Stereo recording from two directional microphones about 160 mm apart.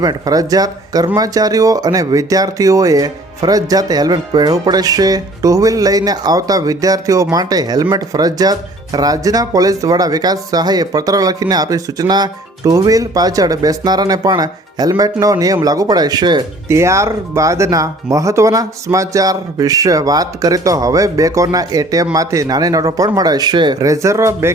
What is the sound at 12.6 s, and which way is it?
Speech, 20° right (ahead or behind).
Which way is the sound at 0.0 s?
20° right (ahead or behind).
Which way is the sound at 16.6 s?
15° right (ahead or behind).